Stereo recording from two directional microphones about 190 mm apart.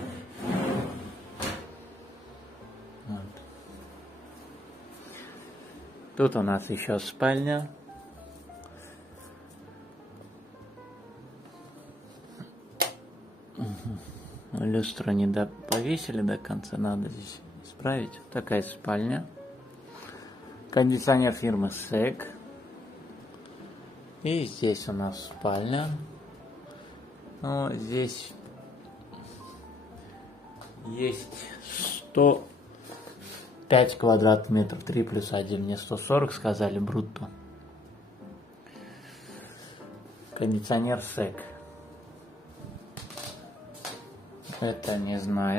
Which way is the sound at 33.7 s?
25° left (ahead or behind).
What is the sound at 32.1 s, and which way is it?
Speech, 45° left (ahead or behind).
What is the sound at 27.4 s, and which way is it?
Speech, 15° left (ahead or behind).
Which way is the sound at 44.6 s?
20° left (ahead or behind).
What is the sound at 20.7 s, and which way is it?
Speech, 20° left (ahead or behind).